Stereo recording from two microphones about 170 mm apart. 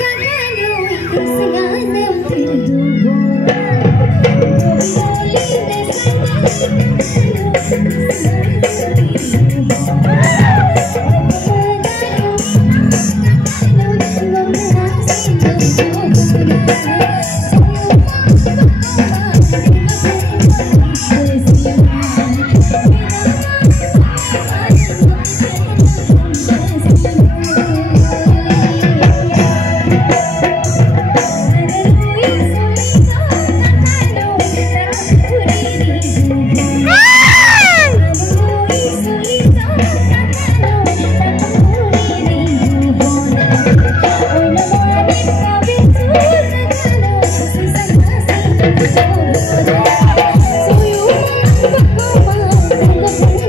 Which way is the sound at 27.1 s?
40° left (ahead or behind).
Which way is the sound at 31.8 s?
15° left (ahead or behind).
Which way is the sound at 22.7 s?
40° left (ahead or behind).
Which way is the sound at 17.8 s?
45° left (ahead or behind).